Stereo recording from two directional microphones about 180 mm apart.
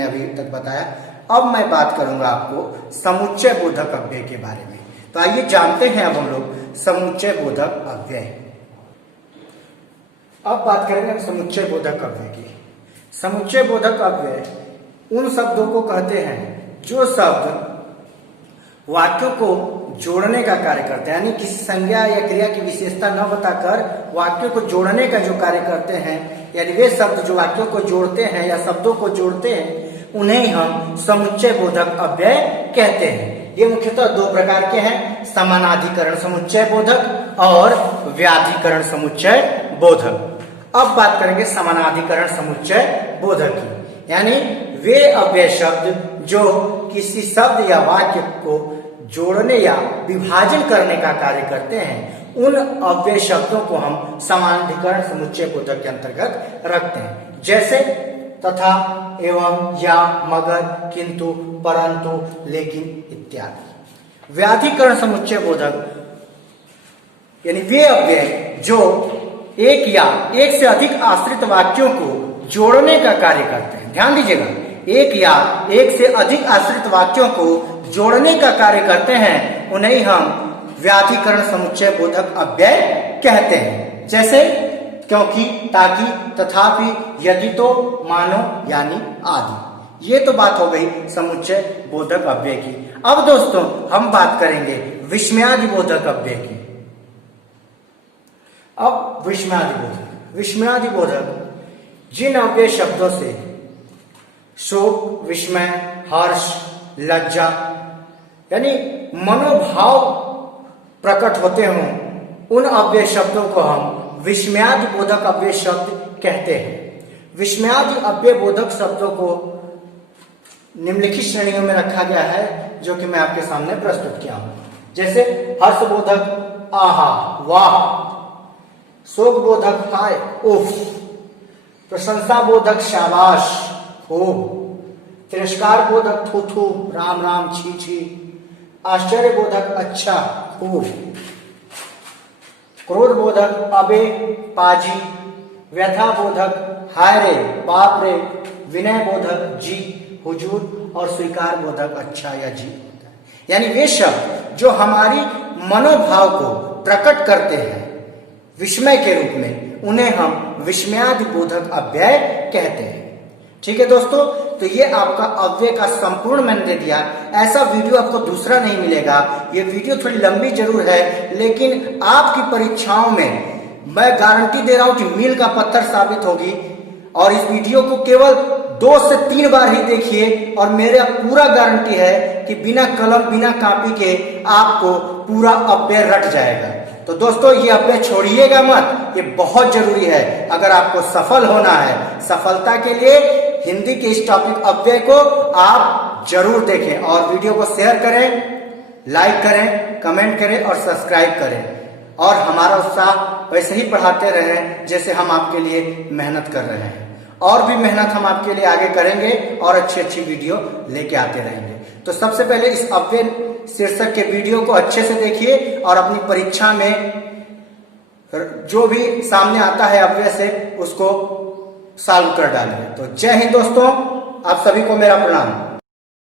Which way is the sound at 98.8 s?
10° right (ahead or behind).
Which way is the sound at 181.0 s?
20° left (ahead or behind).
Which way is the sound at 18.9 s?
15° right (ahead or behind).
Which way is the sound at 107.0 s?
15° right (ahead or behind).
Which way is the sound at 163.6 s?
20° left (ahead or behind).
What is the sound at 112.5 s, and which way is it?
A man's voice, 10° right (ahead or behind).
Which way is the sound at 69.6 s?
10° left (ahead or behind).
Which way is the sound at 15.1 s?
20° right (ahead or behind).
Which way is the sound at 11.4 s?
20° right (ahead or behind).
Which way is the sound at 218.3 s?
20° left (ahead or behind).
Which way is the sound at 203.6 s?
20° left (ahead or behind).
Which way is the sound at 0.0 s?
20° left (ahead or behind).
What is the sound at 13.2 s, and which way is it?
A man's voice, 10° right (ahead or behind).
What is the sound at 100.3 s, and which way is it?
A man's voice, 15° right (ahead or behind).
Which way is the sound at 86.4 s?
25° left (ahead or behind).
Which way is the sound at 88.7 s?
25° left (ahead or behind).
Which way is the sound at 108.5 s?
10° right (ahead or behind).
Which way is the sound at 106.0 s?
10° right (ahead or behind).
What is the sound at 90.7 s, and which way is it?
A man's voice, 15° left (ahead or behind).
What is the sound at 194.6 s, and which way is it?
A man's voice, 20° left (ahead or behind).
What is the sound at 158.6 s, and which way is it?
A man's voice, 20° left (ahead or behind).